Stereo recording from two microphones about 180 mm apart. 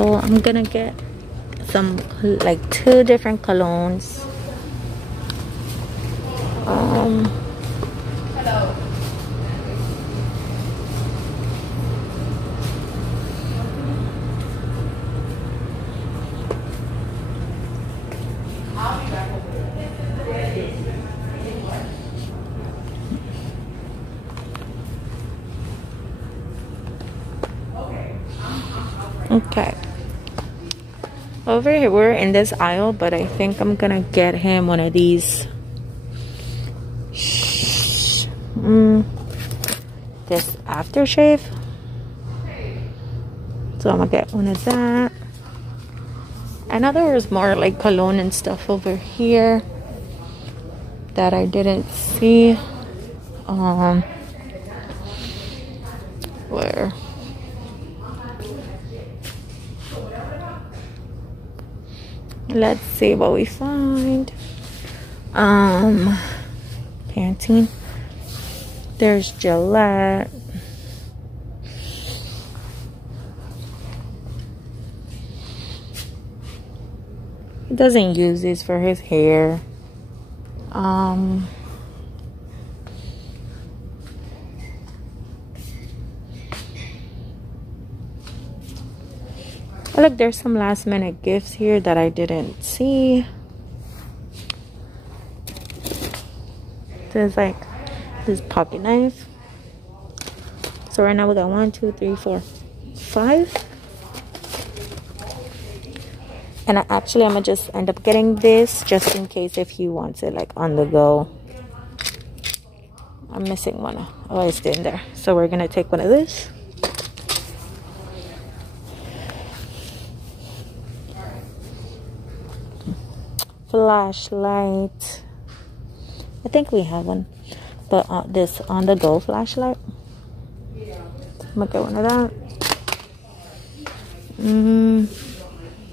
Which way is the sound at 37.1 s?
20° left (ahead or behind).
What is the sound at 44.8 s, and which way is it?
A woman's voice, 5° left (ahead or behind).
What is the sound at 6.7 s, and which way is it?
Roaring cats, 20° left (ahead or behind).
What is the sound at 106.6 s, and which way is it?
A woman's voice, 15° left (ahead or behind).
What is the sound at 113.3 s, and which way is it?
Speech, 20° left (ahead or behind).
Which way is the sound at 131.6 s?
20° left (ahead or behind).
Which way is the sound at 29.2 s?
15° right (ahead or behind).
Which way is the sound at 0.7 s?
40° right (ahead or behind).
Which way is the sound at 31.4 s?
Centre (ahead or behind).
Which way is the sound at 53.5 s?
20° right (ahead or behind).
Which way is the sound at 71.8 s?
25° left (ahead or behind).